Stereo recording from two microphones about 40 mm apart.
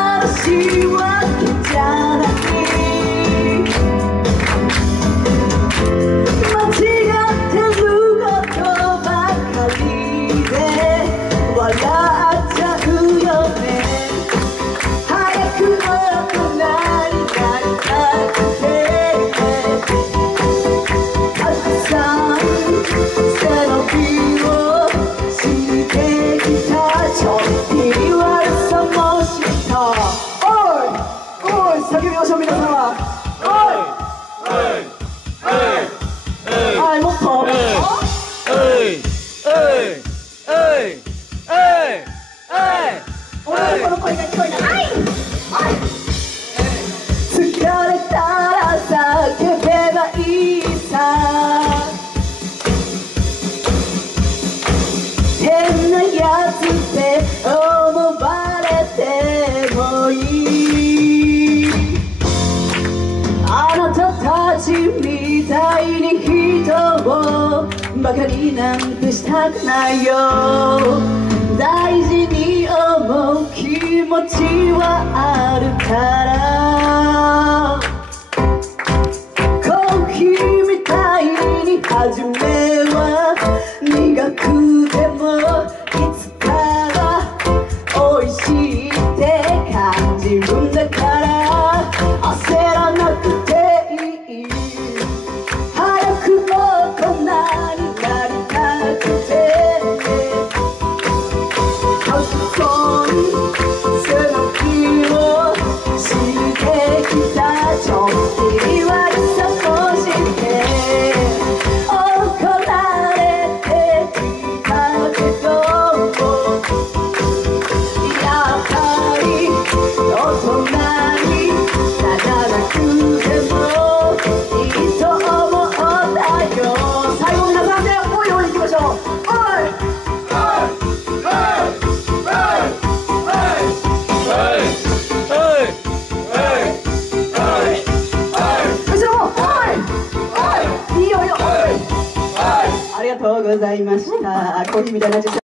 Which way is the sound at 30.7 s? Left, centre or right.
Centre.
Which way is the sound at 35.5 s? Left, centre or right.
Centre.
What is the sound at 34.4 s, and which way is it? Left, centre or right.
Battle cry, centre.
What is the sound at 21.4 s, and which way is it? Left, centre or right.
Music, centre.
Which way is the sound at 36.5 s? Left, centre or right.
Centre.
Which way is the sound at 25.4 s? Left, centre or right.
Centre.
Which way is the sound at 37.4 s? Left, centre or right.
Centre.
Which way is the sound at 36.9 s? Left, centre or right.
Left.